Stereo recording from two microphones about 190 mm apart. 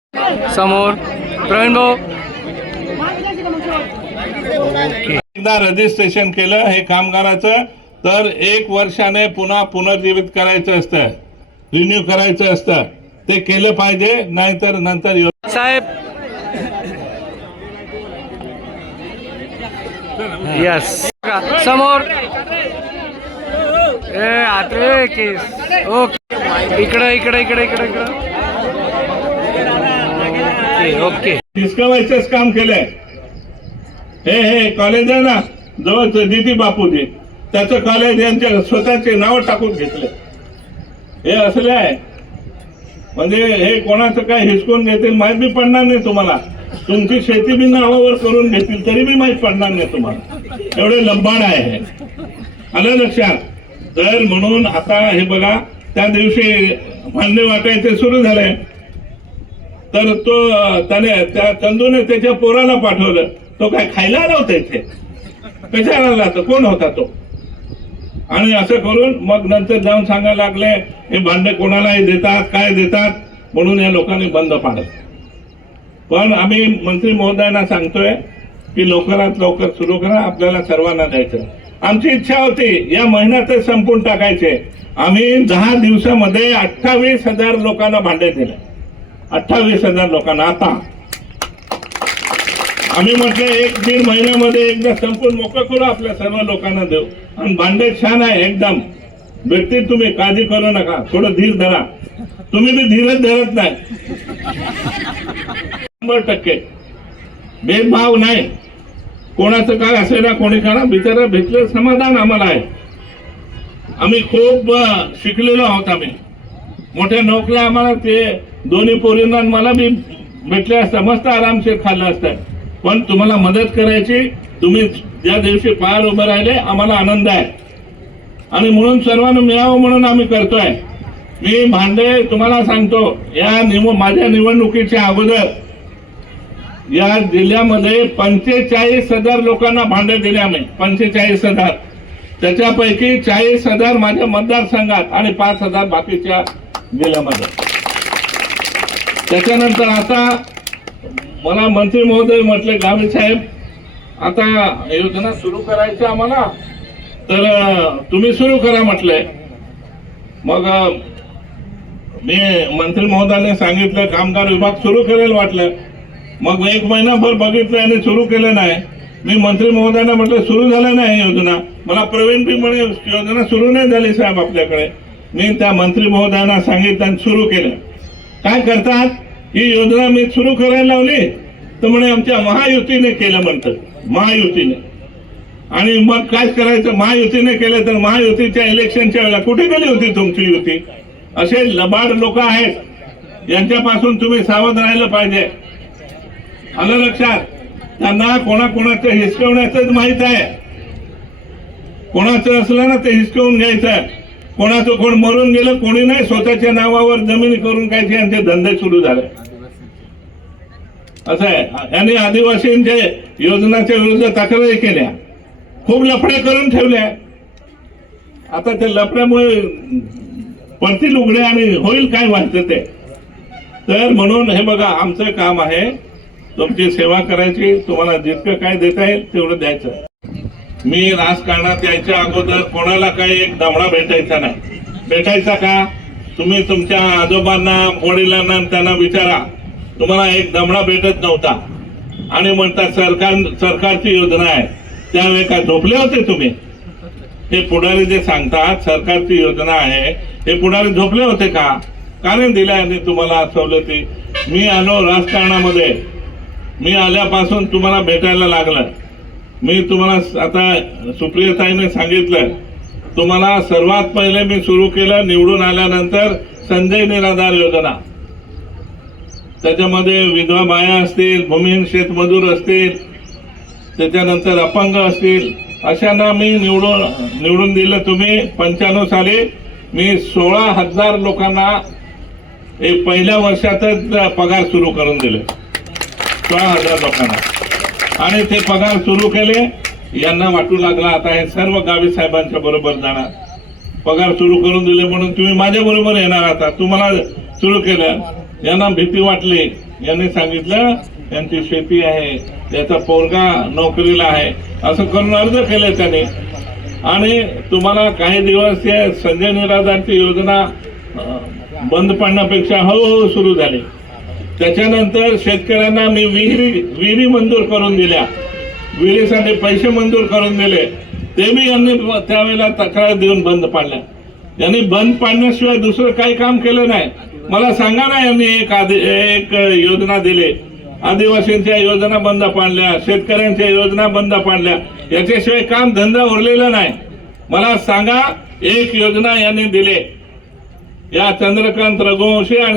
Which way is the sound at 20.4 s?
60° left (ahead or behind).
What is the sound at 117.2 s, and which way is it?
A man's voice, 30° left (ahead or behind).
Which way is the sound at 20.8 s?
35° left (ahead or behind).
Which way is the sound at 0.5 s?
5° left (ahead or behind).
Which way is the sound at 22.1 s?
35° left (ahead or behind).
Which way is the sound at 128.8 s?
25° left (ahead or behind).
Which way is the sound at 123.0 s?
30° left (ahead or behind).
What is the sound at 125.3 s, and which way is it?
A man's voice, 30° left (ahead or behind).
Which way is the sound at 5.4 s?
30° left (ahead or behind).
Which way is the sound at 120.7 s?
30° left (ahead or behind).